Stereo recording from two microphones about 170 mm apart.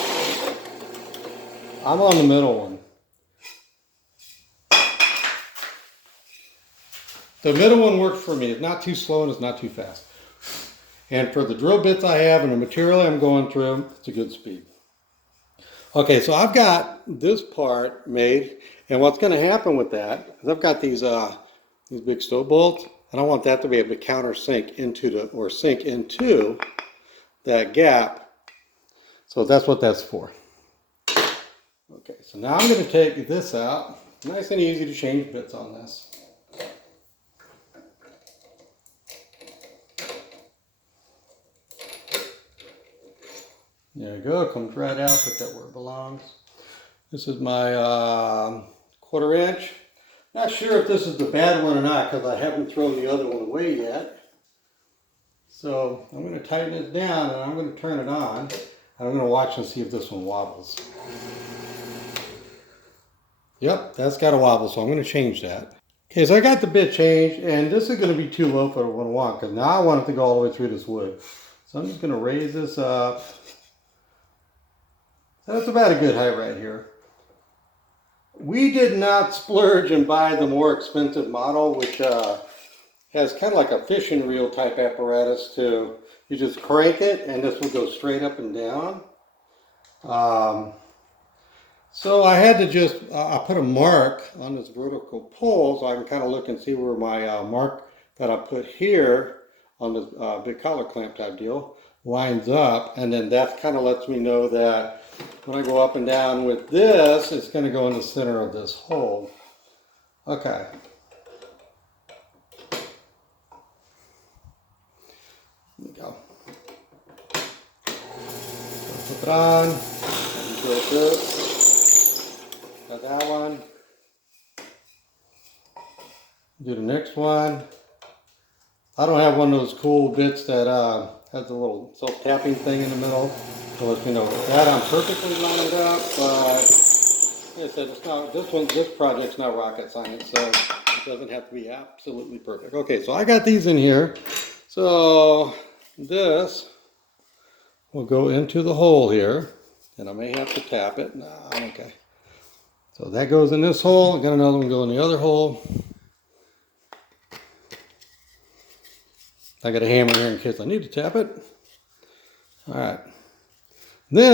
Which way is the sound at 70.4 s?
20° left (ahead or behind).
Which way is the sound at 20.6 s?
30° left (ahead or behind).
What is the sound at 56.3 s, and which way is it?
Speech, 35° left (ahead or behind).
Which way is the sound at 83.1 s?
45° left (ahead or behind).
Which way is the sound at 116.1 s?
30° left (ahead or behind).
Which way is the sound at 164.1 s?
20° left (ahead or behind).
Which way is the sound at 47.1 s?
35° left (ahead or behind).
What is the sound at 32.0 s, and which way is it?
Speech, 35° left (ahead or behind).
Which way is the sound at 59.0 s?
30° left (ahead or behind).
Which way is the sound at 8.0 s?
40° left (ahead or behind).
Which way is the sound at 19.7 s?
10° left (ahead or behind).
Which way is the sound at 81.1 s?
Centre (ahead or behind).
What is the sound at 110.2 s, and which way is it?
Speech, 30° left (ahead or behind).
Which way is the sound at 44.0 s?
25° left (ahead or behind).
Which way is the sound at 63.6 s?
45° left (ahead or behind).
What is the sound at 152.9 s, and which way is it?
A man's voice, 20° left (ahead or behind).